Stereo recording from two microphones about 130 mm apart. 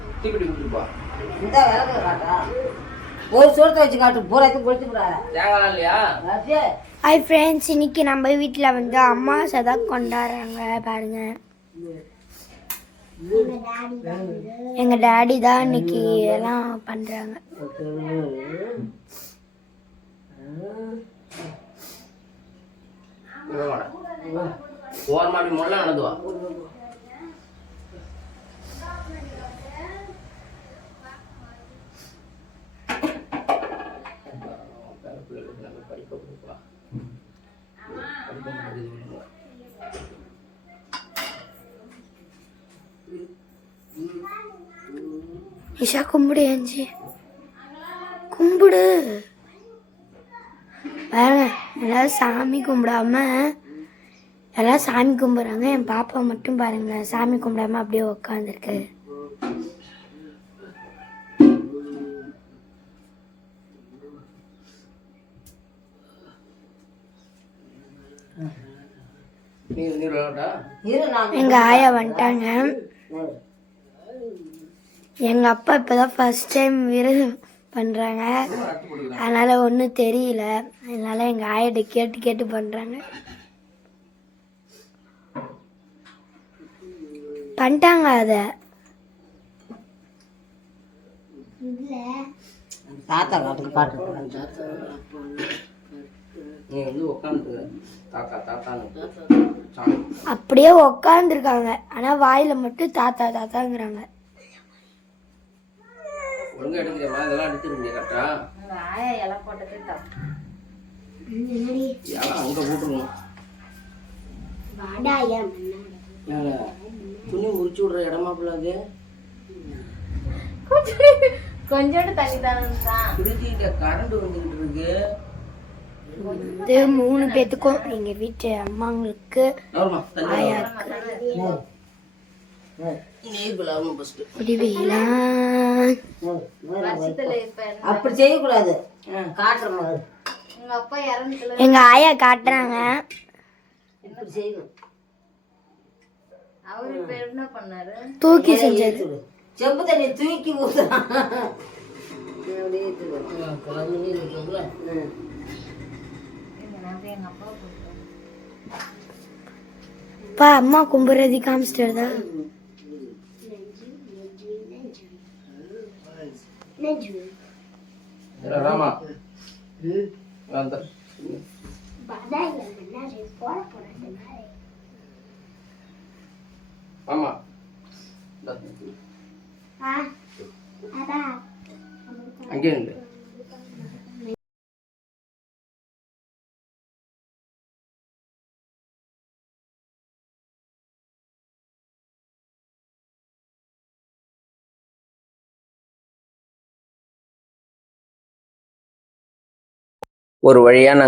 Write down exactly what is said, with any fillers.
தீப்பிடி கொடுத்துப்பா. இந்த விளக்கு காட்டா ஒரு சோரத்தை வச்சு காட்டு போராயத்துக்கு கொடுத்து விடாத. தேங்காய் இல்லையா? ஹாய் ஃப்ரெண்ட்ஸ், இன்னைக்கு நம்ம வீட்டில் வந்து அம்மா சதா கொண்டாடுறாங்க பாருங்க. எங்க டாடி தான் இன்னைக்கு எல்லாம் பண்றாங்க. ஓரமாடி முள்ள நடந்துவா. இஷா கும்பிடு, ஏஞ்சி கும்பிடு. பாருங்க, எல்லாரும் சாமி கும்பிடாம எல்லாம் சாமி கும்பிட்றாங்க. என் பாப்பா மட்டும் பாருங்களேன், சாமி கும்பிடாம அப்படியே உக்காந்துருக்கு. எங்க ஆயா வந்துட்டாங்க. எங்க அப்பா இப்பதான் ஃபர்ஸ்ட் டைம் விரதம் பண்றாங்க, அதனால ஒன்றும் தெரியல. அதனால எங்க ஆயிட்ட கேட்டு கேட்டு பண்றாங்க. பண்ணிட்டாங்க அத தாத்தா காட்டுக்கு காட்டு. அப்படியே உக்காந்துருக்காங்க, ஆனா வாயில மட்டும் தாத்தா தாத்தாங்கிறாங்க. துணி முறிச்சு விடுற இடமா பிள்ளாது. கொஞ்சோண்டு தண்ணி தான் கரண்ட் வந்துகிட்டு இருக்கு. இது மூணு பேத்துக்கும், எங்க வீட்டு அம்மாங்களுக்கு ஆயாக்கு அப்படி செய்யக்கூடாது. எங்க ஆயா காட்டுறாங்க. தூக்கி செஞ்சது செம்பு தண்ணி தூக்கி ஊத்துறான். அம்மா கும்புறது காமிச்சிட்டா ஆமா. அங்கே ஒரு வழியா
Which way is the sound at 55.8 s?
20° left (ahead or behind).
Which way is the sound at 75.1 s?
Centre (ahead or behind).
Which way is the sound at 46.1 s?
15° left (ahead or behind).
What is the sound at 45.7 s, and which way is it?
A woman's voice, 5° left (ahead or behind).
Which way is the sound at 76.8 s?
10° left (ahead or behind).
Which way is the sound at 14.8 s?
5° left (ahead or behind).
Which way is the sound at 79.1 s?
5° left (ahead or behind).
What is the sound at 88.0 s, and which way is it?
Speech, 10° left (ahead or behind).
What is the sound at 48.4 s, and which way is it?
A child's voice, 20° left (ahead or behind).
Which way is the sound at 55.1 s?
15° left (ahead or behind).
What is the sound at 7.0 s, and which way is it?
A woman's voice, 5° left (ahead or behind).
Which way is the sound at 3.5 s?
30° left (ahead or behind).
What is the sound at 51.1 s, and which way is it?
A child's voice, 10° left (ahead or behind).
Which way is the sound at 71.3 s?
Centre (ahead or behind).